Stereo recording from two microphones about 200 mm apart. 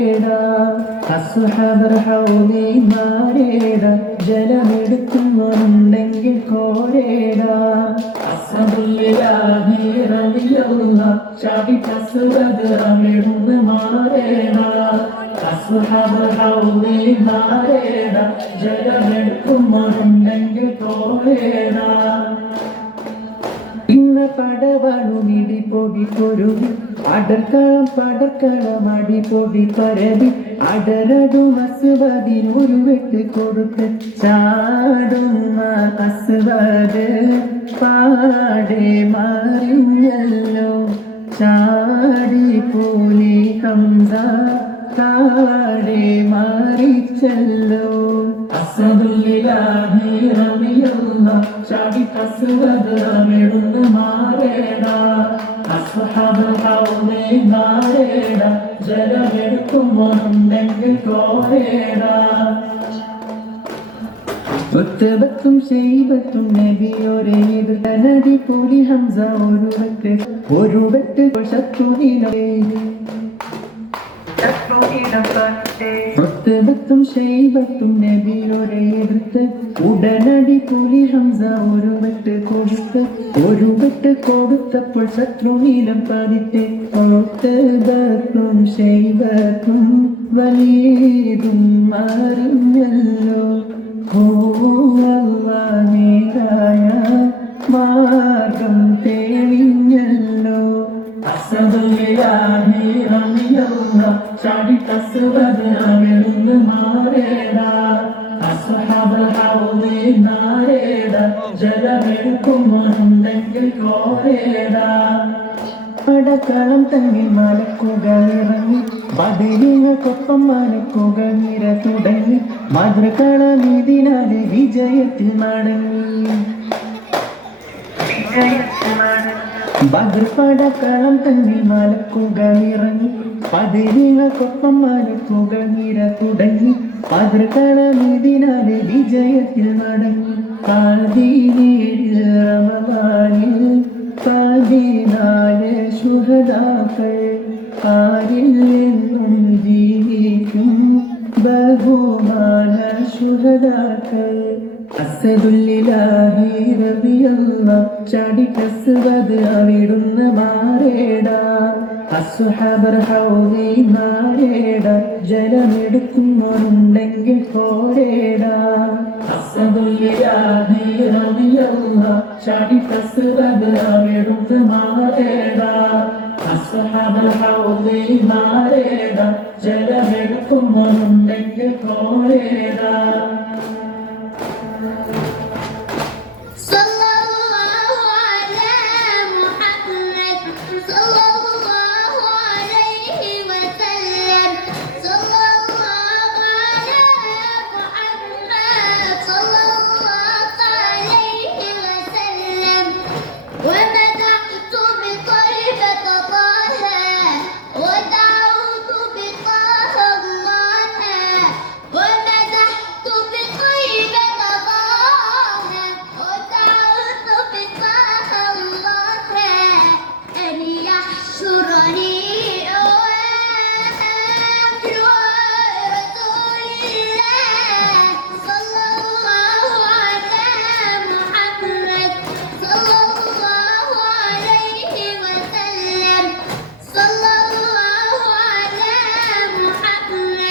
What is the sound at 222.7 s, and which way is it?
Child singing, 50° left (ahead or behind).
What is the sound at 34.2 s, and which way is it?
Speech, 50° left (ahead or behind).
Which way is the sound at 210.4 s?
50° left (ahead or behind).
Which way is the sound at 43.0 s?
50° left (ahead or behind).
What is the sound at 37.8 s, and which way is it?
Speech, 50° left (ahead or behind).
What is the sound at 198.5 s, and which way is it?
Child singing, 50° left (ahead or behind).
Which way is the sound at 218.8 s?
50° left (ahead or behind).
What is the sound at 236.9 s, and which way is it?
Music, 50° left (ahead or behind).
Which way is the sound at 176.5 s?
50° left (ahead or behind).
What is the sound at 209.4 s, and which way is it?
Music, 45° left (ahead or behind).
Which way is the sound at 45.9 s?
50° left (ahead or behind).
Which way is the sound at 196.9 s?
50° left (ahead or behind).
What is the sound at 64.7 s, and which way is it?
Music, 50° left (ahead or behind).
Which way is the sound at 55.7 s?
50° left (ahead or behind).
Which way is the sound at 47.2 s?
50° left (ahead or behind).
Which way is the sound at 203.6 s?
50° left (ahead or behind).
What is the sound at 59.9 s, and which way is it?
Music, 50° left (ahead or behind).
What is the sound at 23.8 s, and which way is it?
Music, 50° left (ahead or behind).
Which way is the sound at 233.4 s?
50° left (ahead or behind).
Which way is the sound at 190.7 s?
50° left (ahead or behind).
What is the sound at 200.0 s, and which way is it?
Music, 50° left (ahead or behind).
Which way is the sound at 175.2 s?
50° left (ahead or behind).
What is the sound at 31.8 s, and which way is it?
Speech, 50° left (ahead or behind).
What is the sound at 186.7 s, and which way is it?
Child singing, 50° left (ahead or behind).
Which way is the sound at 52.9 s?
50° left (ahead or behind).